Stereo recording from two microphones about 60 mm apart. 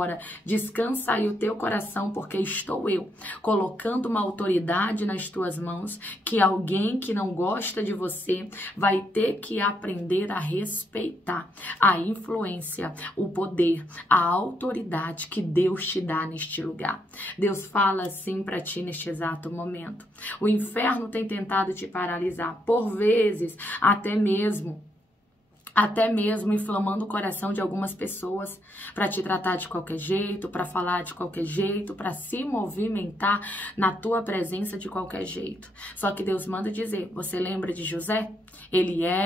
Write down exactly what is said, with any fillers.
Descansa aí o teu coração, porque estou eu colocando uma autoridade nas tuas mãos, que alguém que não gosta de você vai ter que aprender a respeitar a influência, o poder, a autoridade que Deus te dá neste lugar. Deus fala assim para ti neste exato momento. O inferno tem tentado te paralisar, por vezes até mesmo até mesmo inflamando o coração de algumas pessoas para te tratar de qualquer jeito, para falar de qualquer jeito, para se movimentar na tua presença de qualquer jeito. Só que Deus manda dizer, você lembra de José? Ele é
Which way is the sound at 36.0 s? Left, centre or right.
Left.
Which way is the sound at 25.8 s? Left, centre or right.
Left.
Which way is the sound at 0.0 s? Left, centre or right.
Left.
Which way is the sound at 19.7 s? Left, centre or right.
Left.